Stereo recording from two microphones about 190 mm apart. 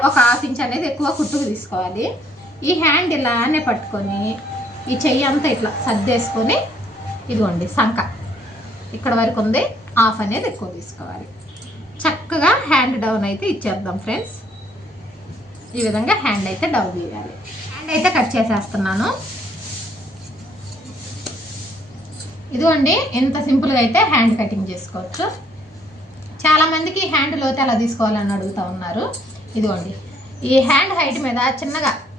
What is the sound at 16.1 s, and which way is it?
Music, 5° left (ahead or behind).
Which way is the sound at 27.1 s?
15° left (ahead or behind).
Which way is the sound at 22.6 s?
15° left (ahead or behind).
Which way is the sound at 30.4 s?
5° left (ahead or behind).